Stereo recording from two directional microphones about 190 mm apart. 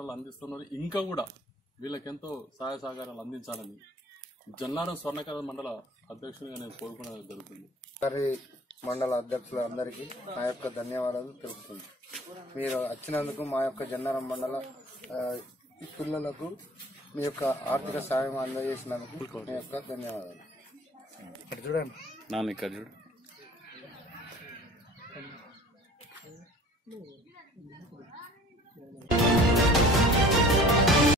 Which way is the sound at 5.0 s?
20° left (ahead or behind).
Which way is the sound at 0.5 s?
25° left (ahead or behind).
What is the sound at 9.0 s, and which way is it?
Speech, 15° left (ahead or behind).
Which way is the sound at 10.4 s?
15° left (ahead or behind).